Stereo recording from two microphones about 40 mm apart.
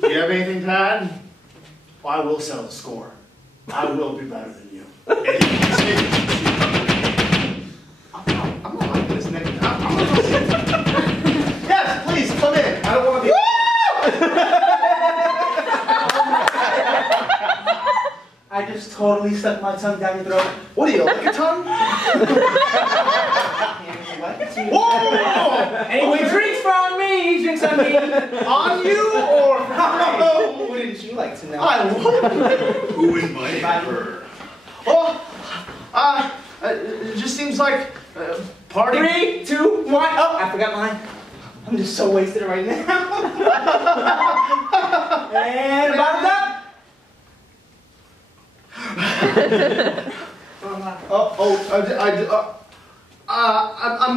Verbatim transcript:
Do you have anything to add? Well, I will settle the score. I will be better than you. I'm not, I'm not like this, Nick. I'm, I'm not gonna sit. Yes, please, come in. I don't want to be... I just totally stuck my tongue down your throat. What do you like your tongue? Whoa! Anyway, drinks from me, drinks on me. On you or oh, wouldn't you like to know? I would. Who invited her? Oh, uh, it just seems like uh, party. Three, two, one. Oh, I forgot mine. I'm just so wasted right now. And bottoms up. oh, oh, I, I, uh, uh, I'm.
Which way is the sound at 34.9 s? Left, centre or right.
Centre.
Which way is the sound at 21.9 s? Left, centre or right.
Right.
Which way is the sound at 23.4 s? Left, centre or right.
Centre.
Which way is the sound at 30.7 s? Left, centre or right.
Centre.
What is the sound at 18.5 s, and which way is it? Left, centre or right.
A man's voice, centre.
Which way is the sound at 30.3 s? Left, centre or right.
Right.